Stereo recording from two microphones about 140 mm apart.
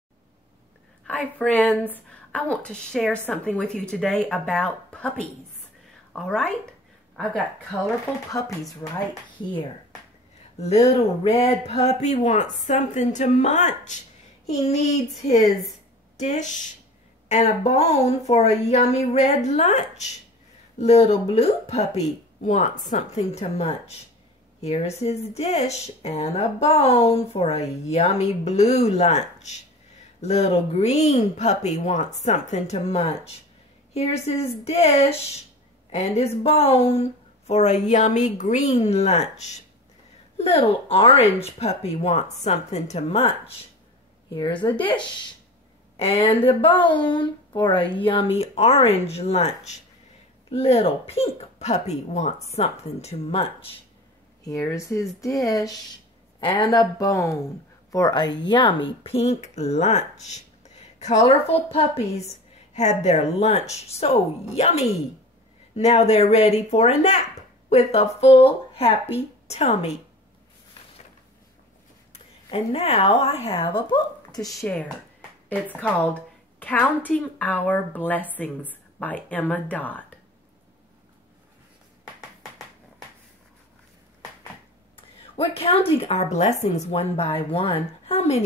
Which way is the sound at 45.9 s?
45° left (ahead or behind).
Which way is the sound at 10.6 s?
50° left (ahead or behind).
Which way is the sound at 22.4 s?
60° left (ahead or behind).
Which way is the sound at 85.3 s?
45° left (ahead or behind).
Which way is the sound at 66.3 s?
50° left (ahead or behind).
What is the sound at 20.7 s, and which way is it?
Speech, 50° left (ahead or behind).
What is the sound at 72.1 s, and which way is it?
Speech, 45° left (ahead or behind).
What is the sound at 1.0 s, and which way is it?
A woman's voice, 10° left (ahead or behind).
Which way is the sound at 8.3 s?
20° left (ahead or behind).